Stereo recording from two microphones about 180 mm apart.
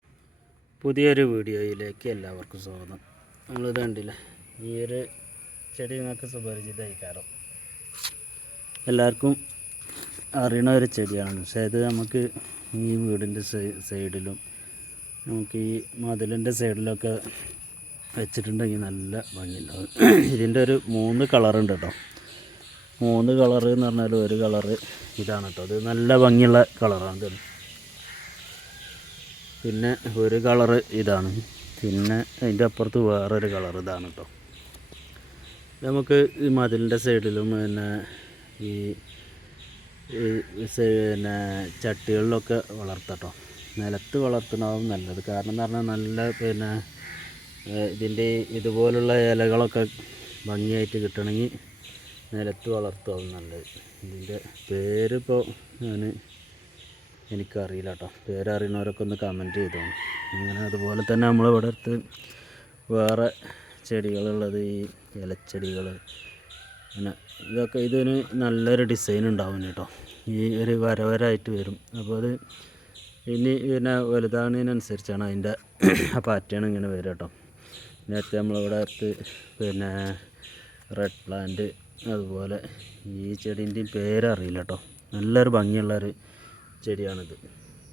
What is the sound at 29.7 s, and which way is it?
Speech, 10° right (ahead or behind).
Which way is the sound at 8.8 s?
20° right (ahead or behind).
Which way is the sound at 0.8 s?
5° right (ahead or behind).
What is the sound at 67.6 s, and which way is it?
Speech, centre (ahead or behind).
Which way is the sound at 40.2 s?
5° right (ahead or behind).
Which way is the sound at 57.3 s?
5° right (ahead or behind).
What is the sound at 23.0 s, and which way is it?
Speech, 10° right (ahead or behind).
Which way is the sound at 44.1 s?
5° right (ahead or behind).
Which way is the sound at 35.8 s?
5° right (ahead or behind).